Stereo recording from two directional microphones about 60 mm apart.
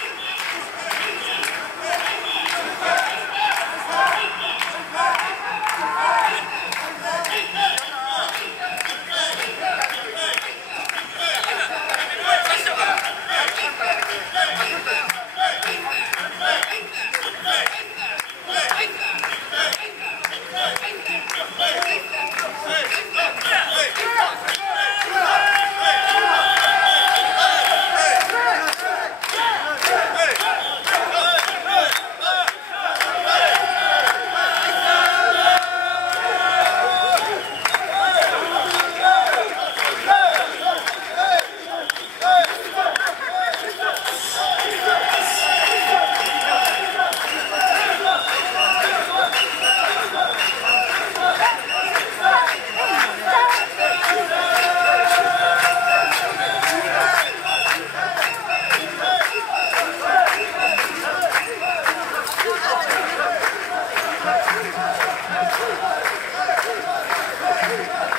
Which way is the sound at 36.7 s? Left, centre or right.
Right.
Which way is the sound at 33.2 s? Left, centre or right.
Right.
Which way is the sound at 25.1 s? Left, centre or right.
Centre.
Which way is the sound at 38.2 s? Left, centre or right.
Right.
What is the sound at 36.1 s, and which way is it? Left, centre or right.
Crowd, right.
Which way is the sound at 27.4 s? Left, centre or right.
Centre.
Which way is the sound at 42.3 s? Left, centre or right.
Right.